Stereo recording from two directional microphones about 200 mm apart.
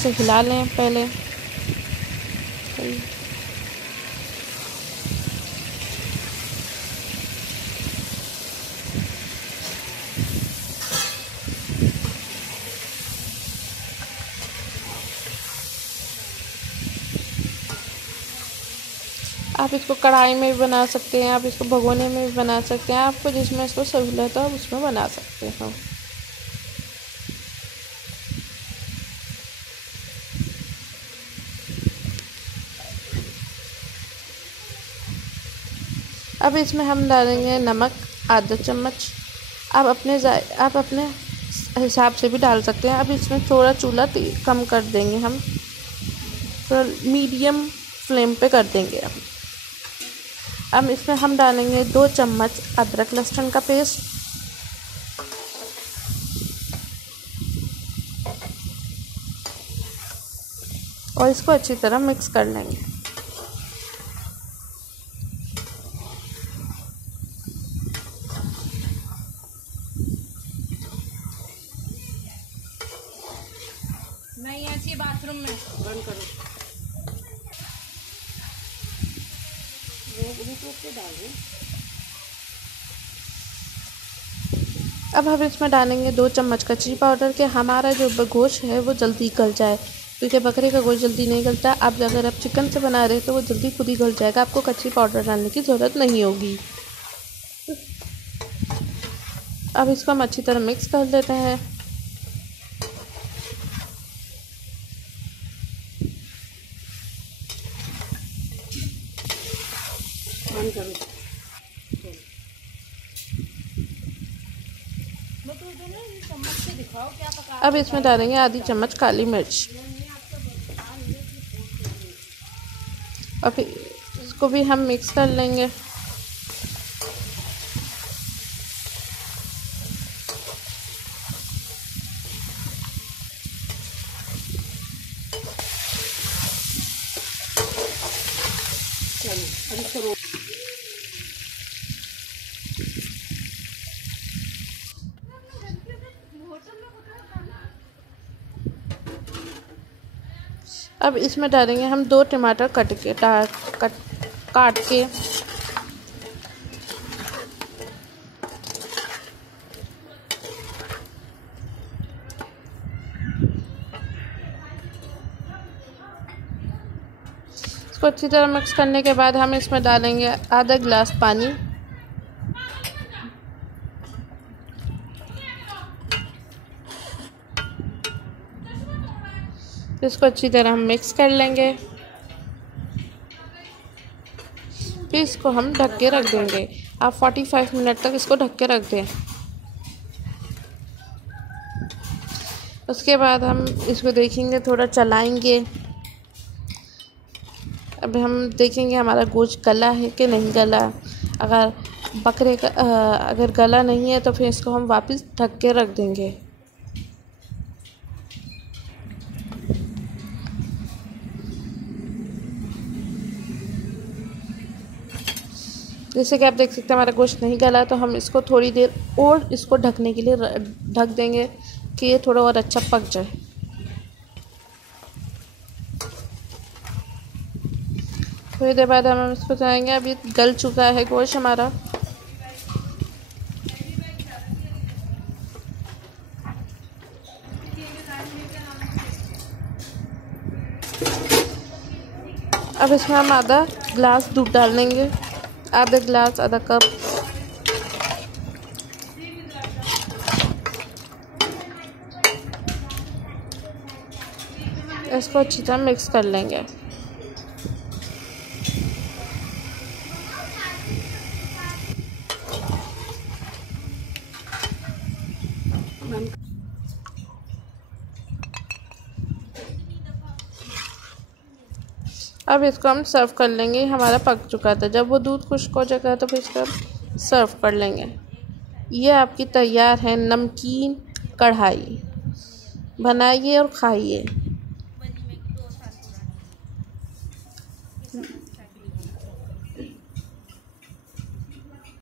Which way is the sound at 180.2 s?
40° right (ahead or behind).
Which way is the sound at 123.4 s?
25° right (ahead or behind).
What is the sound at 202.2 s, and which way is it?
A woman's voice, 30° right (ahead or behind).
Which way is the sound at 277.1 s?
25° right (ahead or behind).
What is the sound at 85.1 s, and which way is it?
A woman's voice, 25° right (ahead or behind).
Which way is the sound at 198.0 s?
25° right (ahead or behind).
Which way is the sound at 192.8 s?
30° right (ahead or behind).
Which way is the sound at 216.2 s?
30° right (ahead or behind).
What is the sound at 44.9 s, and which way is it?
Sizzle, 25° right (ahead or behind).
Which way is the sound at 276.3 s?
10° right (ahead or behind).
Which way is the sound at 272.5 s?
30° right (ahead or behind).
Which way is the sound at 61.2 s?
25° right (ahead or behind).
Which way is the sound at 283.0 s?
30° right (ahead or behind).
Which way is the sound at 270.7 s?
10° right (ahead or behind).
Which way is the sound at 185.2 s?
25° right (ahead or behind).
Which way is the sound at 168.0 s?
30° right (ahead or behind).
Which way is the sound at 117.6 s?
25° right (ahead or behind).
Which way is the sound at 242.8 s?
25° right (ahead or behind).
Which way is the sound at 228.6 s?
30° right (ahead or behind).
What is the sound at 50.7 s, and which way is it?
Sizzle, 20° right (ahead or behind).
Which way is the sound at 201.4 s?
35° right (ahead or behind).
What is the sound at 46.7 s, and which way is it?
Sizzle, 20° right (ahead or behind).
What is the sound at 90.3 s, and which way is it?
Speech, 25° right (ahead or behind).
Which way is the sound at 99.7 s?
25° right (ahead or behind).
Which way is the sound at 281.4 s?
30° right (ahead or behind).